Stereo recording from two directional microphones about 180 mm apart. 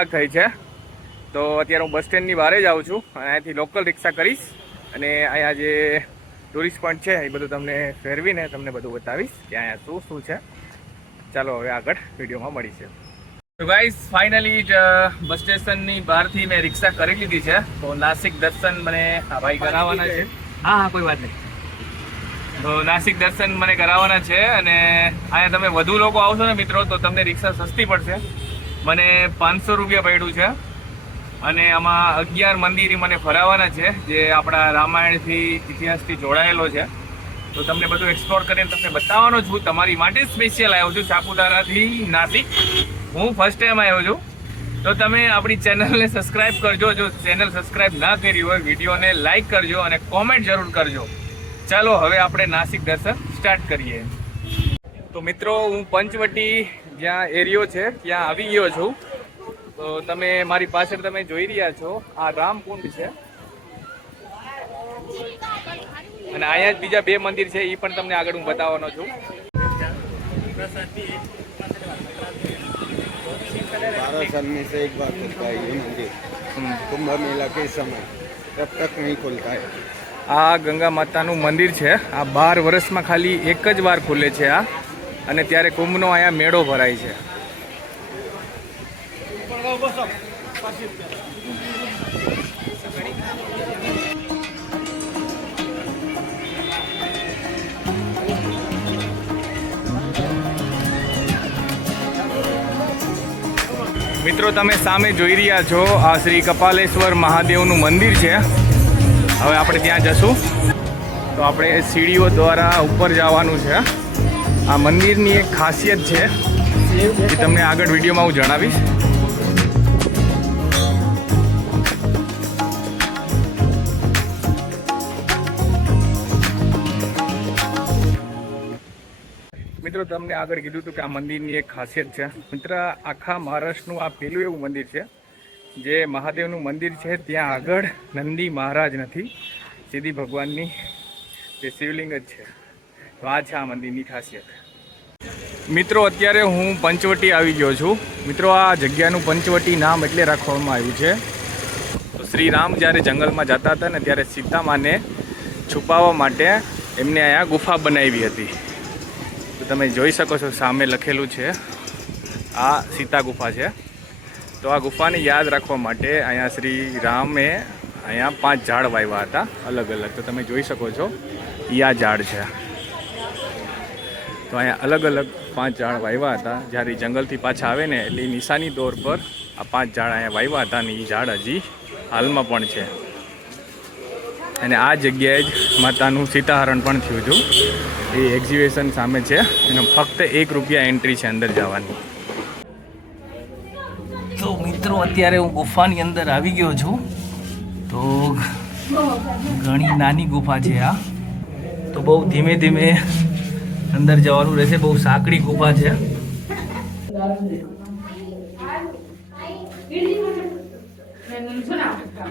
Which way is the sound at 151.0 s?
30° right (ahead or behind).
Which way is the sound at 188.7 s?
5° right (ahead or behind).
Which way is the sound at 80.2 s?
10° right (ahead or behind).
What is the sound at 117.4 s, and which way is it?
Speech, 15° right (ahead or behind).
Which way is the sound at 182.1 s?
10° left (ahead or behind).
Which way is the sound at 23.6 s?
5° left (ahead or behind).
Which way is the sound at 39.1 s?
10° left (ahead or behind).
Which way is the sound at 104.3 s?
10° right (ahead or behind).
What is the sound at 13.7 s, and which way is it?
Speech, 5° left (ahead or behind).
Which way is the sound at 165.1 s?
10° right (ahead or behind).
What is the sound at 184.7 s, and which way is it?
A man's voice, 5° right (ahead or behind).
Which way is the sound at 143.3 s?
5° left (ahead or behind).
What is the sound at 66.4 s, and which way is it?
Speech, 5° right (ahead or behind).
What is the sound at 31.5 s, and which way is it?
Speech, 10° left (ahead or behind).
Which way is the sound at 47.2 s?
5° left (ahead or behind).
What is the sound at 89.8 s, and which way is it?
Chatter, 35° right (ahead or behind).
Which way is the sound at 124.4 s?
Centre (ahead or behind).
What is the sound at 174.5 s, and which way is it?
A man's voice, centre (ahead or behind).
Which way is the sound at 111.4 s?
20° right (ahead or behind).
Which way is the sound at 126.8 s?
Centre (ahead or behind).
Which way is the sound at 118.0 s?
10° right (ahead or behind).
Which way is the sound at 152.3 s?
10° right (ahead or behind).